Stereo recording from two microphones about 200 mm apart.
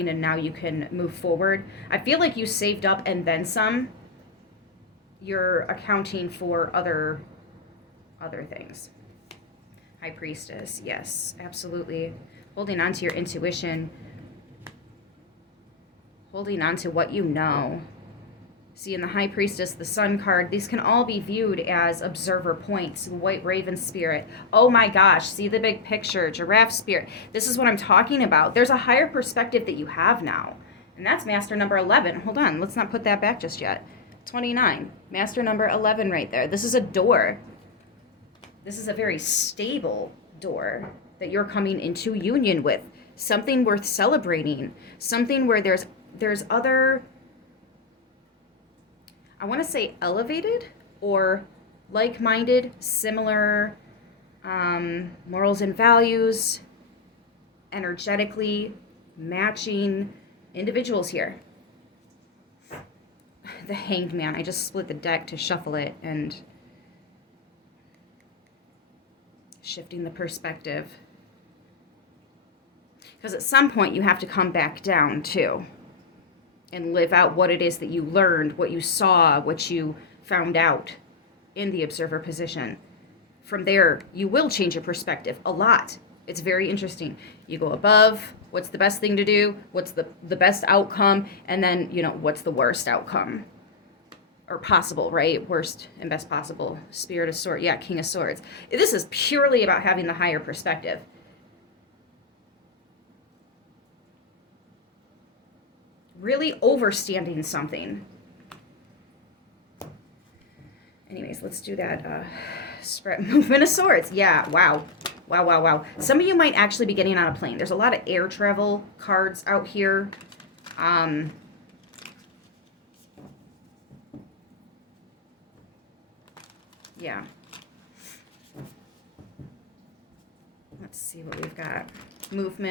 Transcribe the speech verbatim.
and now you can move forward. I feel like you saved up and then some. You're accounting for other other things. High Priestess, yes, absolutely. Holding on to your intuition. Holding on to what you know. See, in the High Priestess, the Sun card, these can all be viewed as observer points. White Raven Spirit. Oh my gosh, see the big picture. Giraffe Spirit. This is what I'm talking about. There's a higher perspective that you have now. And that's Master number eleven. Hold on, let's not put that back just yet. twenty-nine. Master number eleven right there. This is a door. This is a very stable door that you're coming into union with. Something worth celebrating. Something where there's there's other... I want to say elevated or like-minded, similar um, morals and values, energetically matching individuals here. The Hanged Man. I just split the deck to shuffle it and shifting the perspective. Because at some point you have to come back down too. And live out what it is that you learned, what you saw, what you found out in the observer position. From there, you will change your perspective a lot. It's very interesting. You go above, what's the best thing to do? What's the, the best outcome? And then, you know, what's the worst outcome? Or possible, right? Worst and best possible. Spirit of Swords. Yeah, King of Swords. This is purely about having the higher perspective. Really overstanding something. Anyways, let's do that uh, spread movement of swords. Yeah, wow. Wow, wow, wow. Some of you might actually be getting on a plane. There's a lot of air travel cards out here. Um, yeah. Let's see what we've got. Movement.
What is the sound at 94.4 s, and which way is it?
Speech, 60° left (ahead or behind).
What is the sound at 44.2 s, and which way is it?
A woman's voice, 50° left (ahead or behind).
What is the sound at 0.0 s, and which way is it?
Speech, 55° left (ahead or behind).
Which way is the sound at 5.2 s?
55° left (ahead or behind).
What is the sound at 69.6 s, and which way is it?
Speech, 55° left (ahead or behind).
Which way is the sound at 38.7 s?
60° left (ahead or behind).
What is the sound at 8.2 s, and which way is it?
Speech, 55° left (ahead or behind).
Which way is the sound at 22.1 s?
55° left (ahead or behind).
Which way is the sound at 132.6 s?
60° left (ahead or behind).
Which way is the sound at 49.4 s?
55° left (ahead or behind).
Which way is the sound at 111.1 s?
55° left (ahead or behind).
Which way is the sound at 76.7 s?
50° left (ahead or behind).